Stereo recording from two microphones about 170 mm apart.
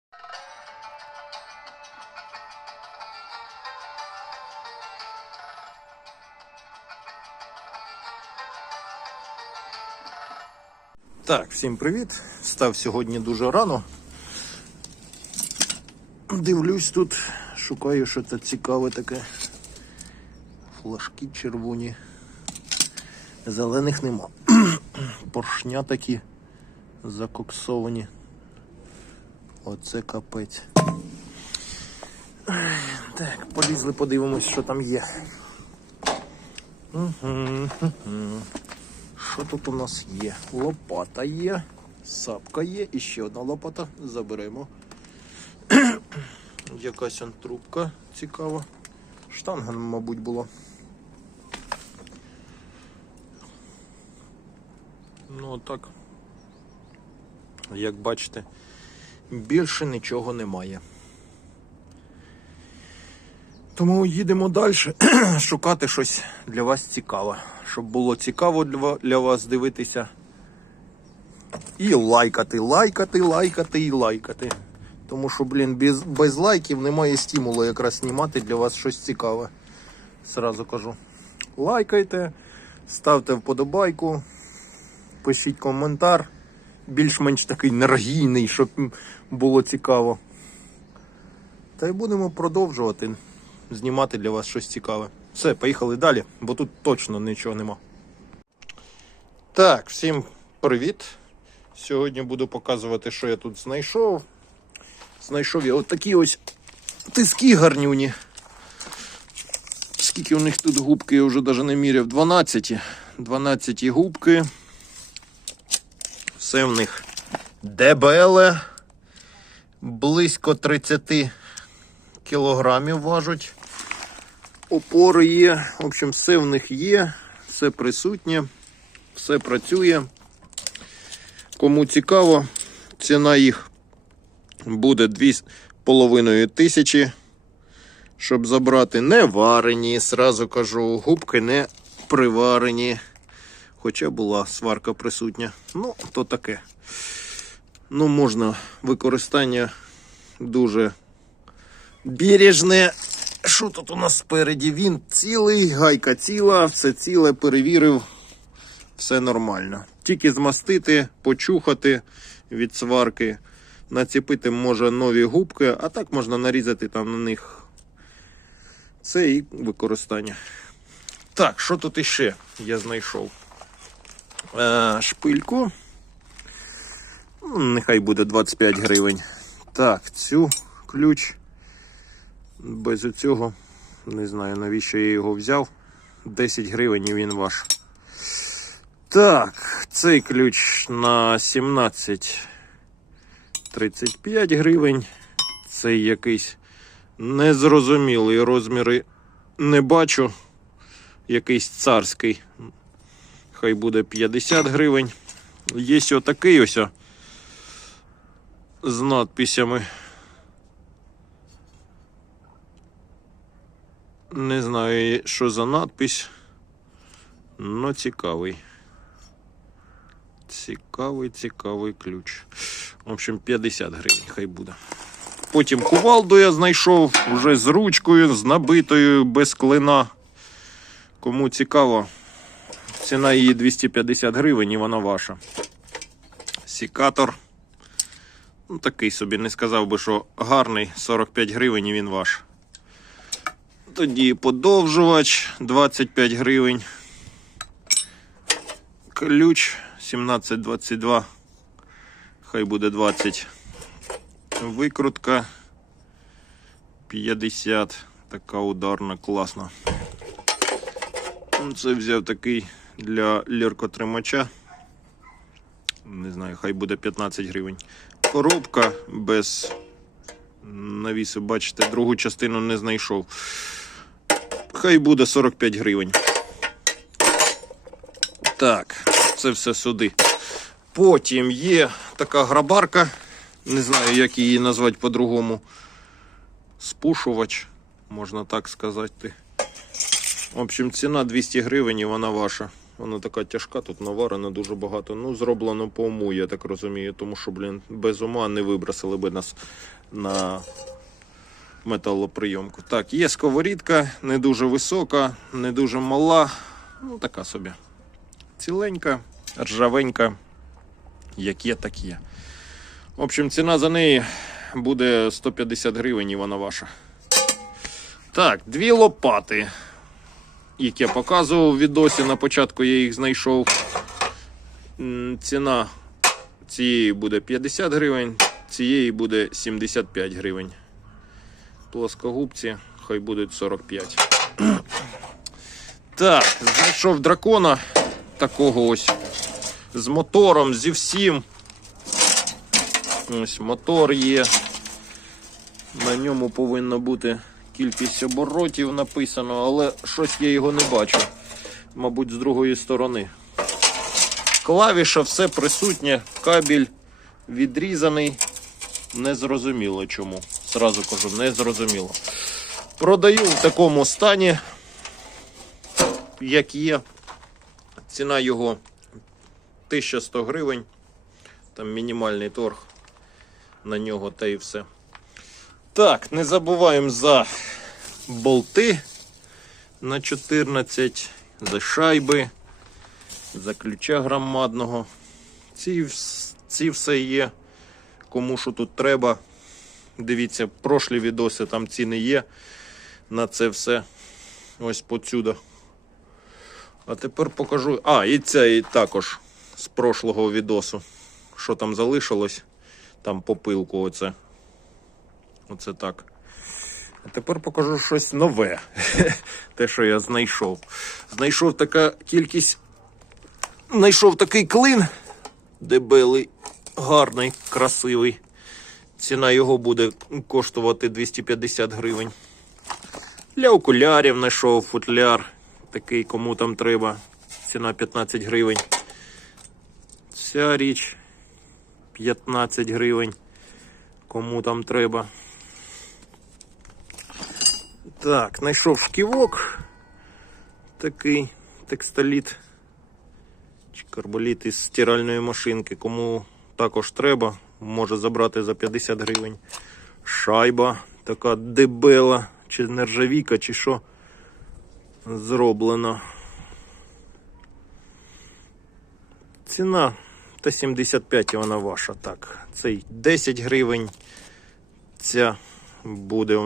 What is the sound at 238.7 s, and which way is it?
Speech, 5° left (ahead or behind).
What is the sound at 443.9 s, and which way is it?
A man's voice, 10° left (ahead or behind).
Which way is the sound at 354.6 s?
Centre (ahead or behind).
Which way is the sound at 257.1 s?
5° left (ahead or behind).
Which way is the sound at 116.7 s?
5° left (ahead or behind).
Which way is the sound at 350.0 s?
10° right (ahead or behind).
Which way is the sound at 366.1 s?
Centre (ahead or behind).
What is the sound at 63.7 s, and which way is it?
Speech, 10° left (ahead or behind).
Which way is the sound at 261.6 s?
Centre (ahead or behind).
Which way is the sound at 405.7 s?
5° left (ahead or behind).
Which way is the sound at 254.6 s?
Centre (ahead or behind).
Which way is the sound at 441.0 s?
10° left (ahead or behind).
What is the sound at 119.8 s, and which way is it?
A man's voice, 5° right (ahead or behind).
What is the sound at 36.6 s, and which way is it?
Speech, 10° left (ahead or behind).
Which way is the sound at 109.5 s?
15° left (ahead or behind).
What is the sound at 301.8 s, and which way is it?
Speech, centre (ahead or behind).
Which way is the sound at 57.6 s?
10° left (ahead or behind).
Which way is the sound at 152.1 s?
5° left (ahead or behind).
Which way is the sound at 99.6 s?
5° left (ahead or behind).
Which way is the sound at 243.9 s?
Centre (ahead or behind).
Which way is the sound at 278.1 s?
5° left (ahead or behind).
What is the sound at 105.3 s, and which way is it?
Speech, 5° left (ahead or behind).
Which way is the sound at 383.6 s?
10° right (ahead or behind).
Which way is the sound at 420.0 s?
10° left (ahead or behind).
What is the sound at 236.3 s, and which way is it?
Typing, centre (ahead or behind).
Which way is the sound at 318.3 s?
Centre (ahead or behind).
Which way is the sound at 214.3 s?
5° left (ahead or behind).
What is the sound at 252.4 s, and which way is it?
Speech, 5° left (ahead or behind).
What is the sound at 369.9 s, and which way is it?
Speech, centre (ahead or behind).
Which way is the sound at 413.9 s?
10° left (ahead or behind).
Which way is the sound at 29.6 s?
20° left (ahead or behind).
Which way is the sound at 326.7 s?
Centre (ahead or behind).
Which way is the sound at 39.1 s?
10° left (ahead or behind).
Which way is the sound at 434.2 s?
10° left (ahead or behind).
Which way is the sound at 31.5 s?
10° left (ahead or behind).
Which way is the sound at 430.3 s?
10° left (ahead or behind).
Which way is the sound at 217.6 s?
5° left (ahead or behind).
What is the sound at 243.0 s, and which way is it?
Tick-tock, centre (ahead or behind).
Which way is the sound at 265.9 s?
Centre (ahead or behind).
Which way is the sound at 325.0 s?
Centre (ahead or behind).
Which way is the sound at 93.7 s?
5° left (ahead or behind).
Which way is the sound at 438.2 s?
15° left (ahead or behind).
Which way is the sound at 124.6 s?
5° left (ahead or behind).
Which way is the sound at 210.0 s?
Centre (ahead or behind).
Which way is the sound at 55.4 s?
10° left (ahead or behind).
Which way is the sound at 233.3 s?
5° left (ahead or behind).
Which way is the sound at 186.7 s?
20° left (ahead or behind).